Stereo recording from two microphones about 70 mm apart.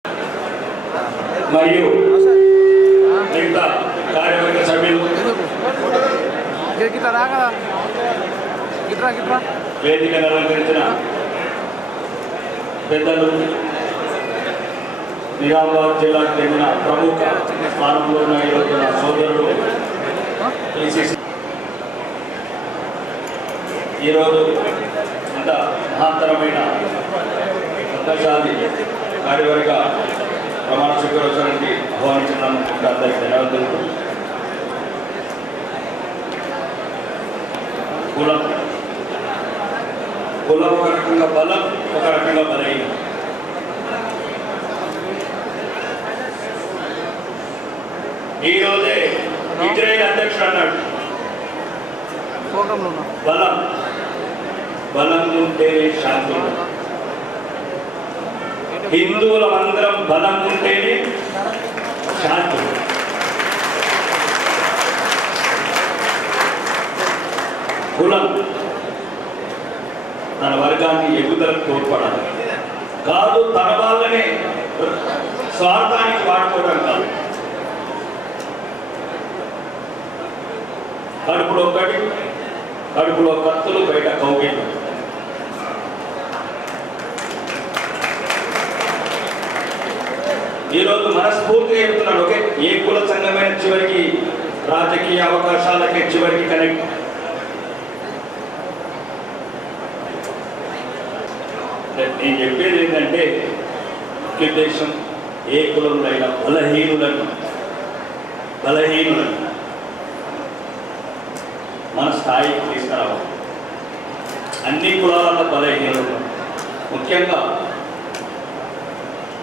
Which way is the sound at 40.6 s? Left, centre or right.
Right.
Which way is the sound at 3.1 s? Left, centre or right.
Right.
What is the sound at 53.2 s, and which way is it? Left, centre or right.
A man's voice, right.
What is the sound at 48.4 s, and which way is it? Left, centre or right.
A man's voice, centre.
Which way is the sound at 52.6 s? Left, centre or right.
Centre.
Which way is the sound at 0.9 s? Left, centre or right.
Centre.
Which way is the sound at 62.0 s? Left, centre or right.
Right.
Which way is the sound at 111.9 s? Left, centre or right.
Centre.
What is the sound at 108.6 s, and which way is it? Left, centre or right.
A man's voice, right.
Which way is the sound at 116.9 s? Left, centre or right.
Right.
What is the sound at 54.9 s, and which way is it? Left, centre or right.
A man's voice, centre.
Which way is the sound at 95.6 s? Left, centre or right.
Centre.